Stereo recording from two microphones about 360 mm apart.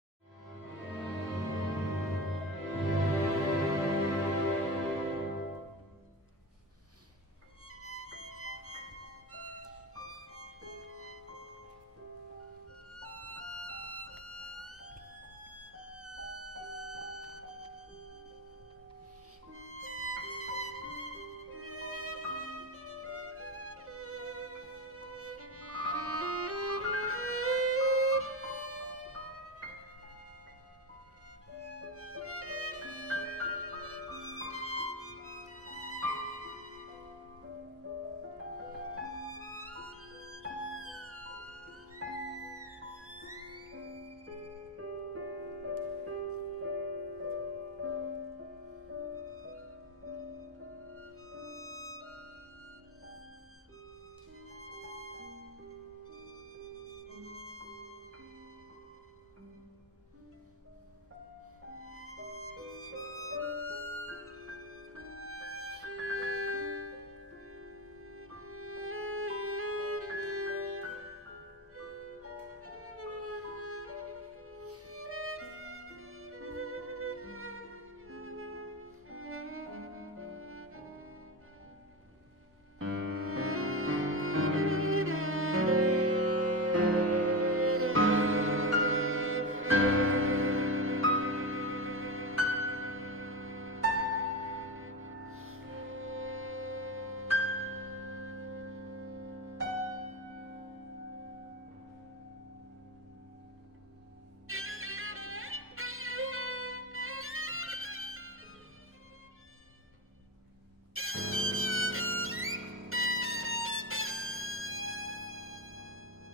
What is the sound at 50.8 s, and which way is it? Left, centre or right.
Music, right.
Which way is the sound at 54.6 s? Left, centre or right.
Right.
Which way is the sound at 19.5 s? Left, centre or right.
Right.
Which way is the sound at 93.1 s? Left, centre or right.
Right.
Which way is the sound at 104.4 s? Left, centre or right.
Right.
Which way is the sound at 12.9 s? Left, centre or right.
Right.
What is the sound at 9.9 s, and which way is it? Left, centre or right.
Music, right.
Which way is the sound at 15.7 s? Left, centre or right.
Right.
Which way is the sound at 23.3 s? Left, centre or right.
Right.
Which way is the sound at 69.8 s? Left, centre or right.
Right.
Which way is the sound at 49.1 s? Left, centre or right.
Right.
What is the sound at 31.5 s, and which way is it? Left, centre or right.
Music, right.